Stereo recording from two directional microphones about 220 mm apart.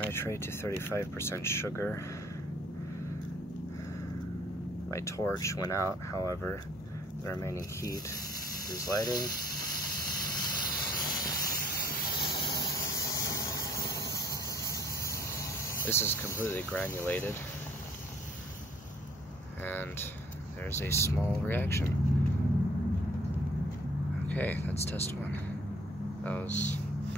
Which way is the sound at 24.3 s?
5° left (ahead or behind).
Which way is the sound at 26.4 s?
30° left (ahead or behind).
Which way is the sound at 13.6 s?
15° left (ahead or behind).